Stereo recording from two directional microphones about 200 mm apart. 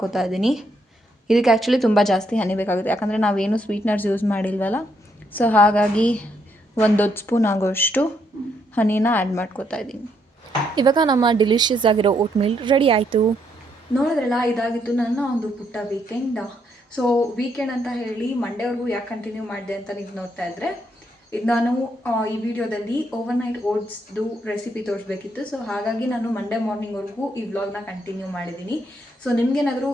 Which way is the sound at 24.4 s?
5° left (ahead or behind).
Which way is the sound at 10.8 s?
20° right (ahead or behind).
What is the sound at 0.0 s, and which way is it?
A woman's voice, centre (ahead or behind).